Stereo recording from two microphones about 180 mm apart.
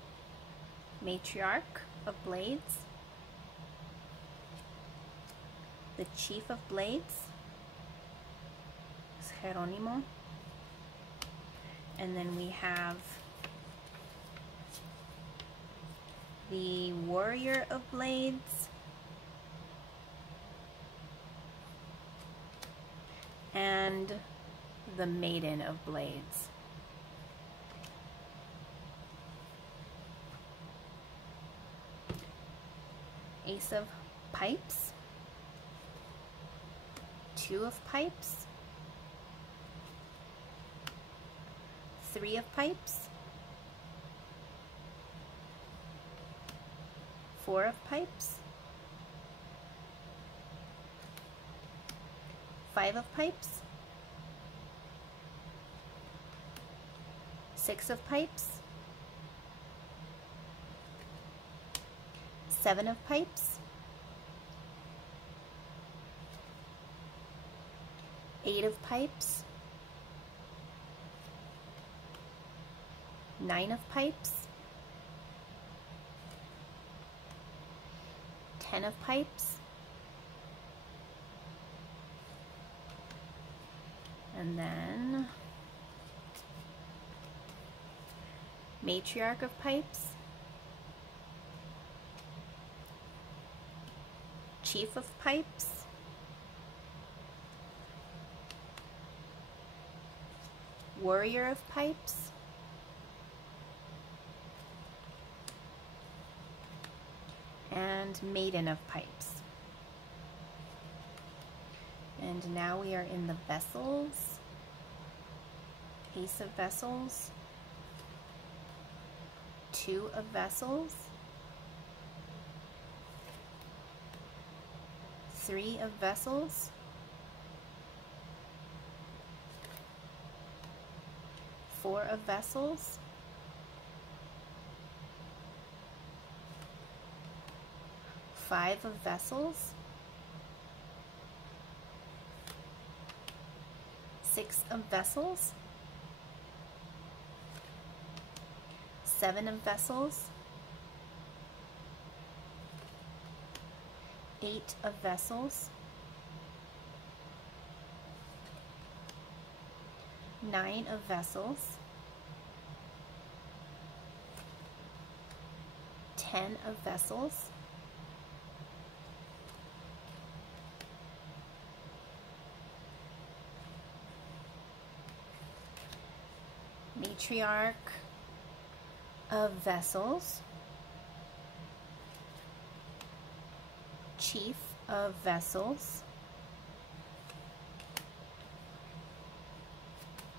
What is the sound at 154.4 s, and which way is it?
A woman's voice, 20° right (ahead or behind).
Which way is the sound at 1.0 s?
10° right (ahead or behind).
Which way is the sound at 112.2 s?
20° right (ahead or behind).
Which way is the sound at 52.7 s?
20° right (ahead or behind).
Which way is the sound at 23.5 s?
15° right (ahead or behind).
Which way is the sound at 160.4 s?
20° right (ahead or behind).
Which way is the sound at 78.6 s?
20° right (ahead or behind).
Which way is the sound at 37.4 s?
20° right (ahead or behind).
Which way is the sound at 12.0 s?
10° right (ahead or behind).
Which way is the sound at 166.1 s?
20° right (ahead or behind).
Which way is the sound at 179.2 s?
20° right (ahead or behind).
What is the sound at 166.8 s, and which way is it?
A woman's voice, 20° right (ahead or behind).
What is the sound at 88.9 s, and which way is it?
Speech, 10° right (ahead or behind).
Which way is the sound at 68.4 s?
20° right (ahead or behind).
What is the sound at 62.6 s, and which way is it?
A woman's voice, 20° right (ahead or behind).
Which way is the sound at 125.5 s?
20° right (ahead or behind).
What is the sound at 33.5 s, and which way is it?
A woman's voice, 20° right (ahead or behind).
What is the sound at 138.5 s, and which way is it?
Speech, 20° right (ahead or behind).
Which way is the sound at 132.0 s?
20° right (ahead or behind).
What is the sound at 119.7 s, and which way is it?
Speech, 20° right (ahead or behind).